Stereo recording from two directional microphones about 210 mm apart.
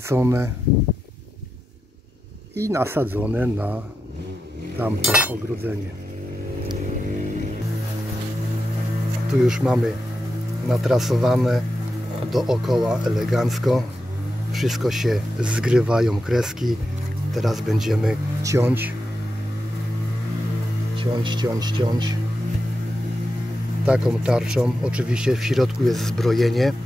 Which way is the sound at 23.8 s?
5° right (ahead or behind).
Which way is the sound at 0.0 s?
10° right (ahead or behind).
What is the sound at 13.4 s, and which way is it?
Speech, centre (ahead or behind).